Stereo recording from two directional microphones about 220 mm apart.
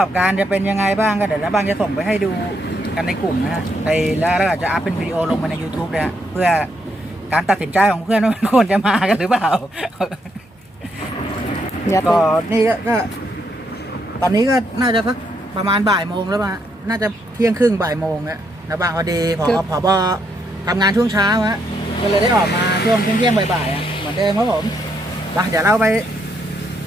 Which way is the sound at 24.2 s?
20° right (ahead or behind).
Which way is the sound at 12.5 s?
10° right (ahead or behind).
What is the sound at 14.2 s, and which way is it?
Speech, 15° right (ahead or behind).